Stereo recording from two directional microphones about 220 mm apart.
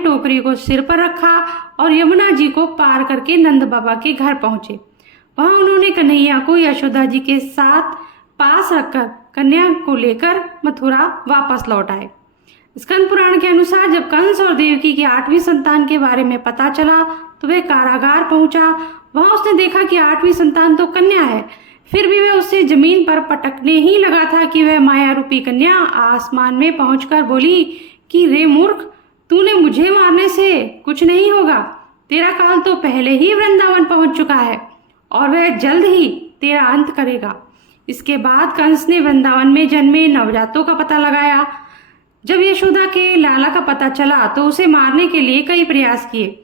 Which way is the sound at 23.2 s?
50° right (ahead or behind).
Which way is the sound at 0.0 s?
50° right (ahead or behind).